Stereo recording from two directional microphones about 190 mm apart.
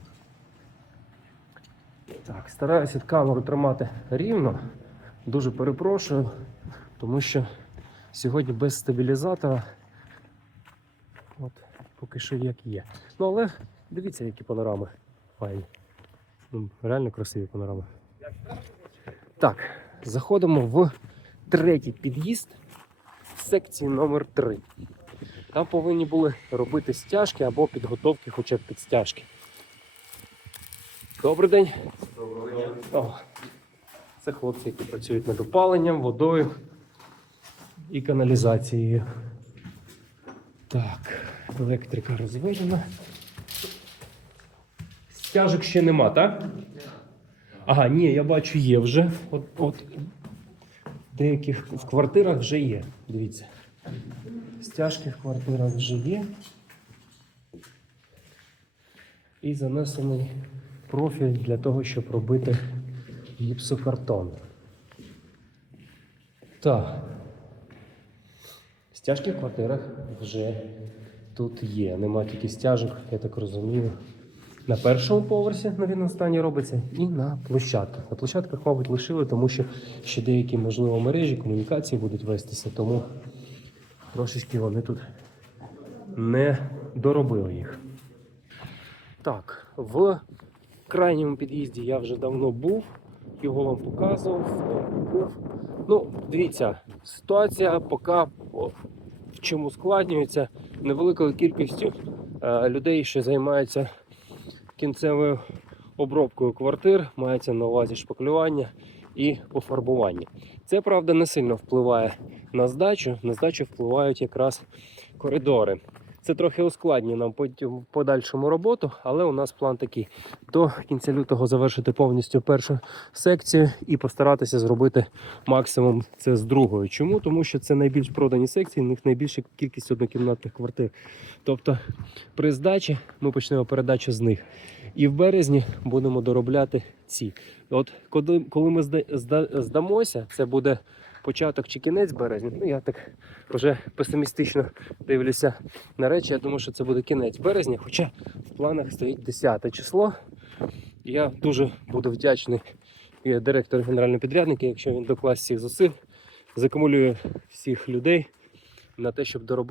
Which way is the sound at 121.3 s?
30° right (ahead or behind).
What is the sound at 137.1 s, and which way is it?
Speech, 30° right (ahead or behind).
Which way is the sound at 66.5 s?
25° right (ahead or behind).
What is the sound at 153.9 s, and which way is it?
Speech, 40° right (ahead or behind).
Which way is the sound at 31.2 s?
35° right (ahead or behind).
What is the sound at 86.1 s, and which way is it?
A man's voice, 10° right (ahead or behind).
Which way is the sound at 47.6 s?
45° right (ahead or behind).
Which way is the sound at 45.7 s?
55° right (ahead or behind).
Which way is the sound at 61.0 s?
10° right (ahead or behind).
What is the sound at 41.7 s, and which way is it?
Speech, 40° right (ahead or behind).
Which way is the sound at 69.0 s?
25° right (ahead or behind).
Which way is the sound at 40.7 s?
40° right (ahead or behind).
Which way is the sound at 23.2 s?
5° right (ahead or behind).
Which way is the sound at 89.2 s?
20° right (ahead or behind).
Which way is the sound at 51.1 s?
35° right (ahead or behind).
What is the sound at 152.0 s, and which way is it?
Speech, 20° right (ahead or behind).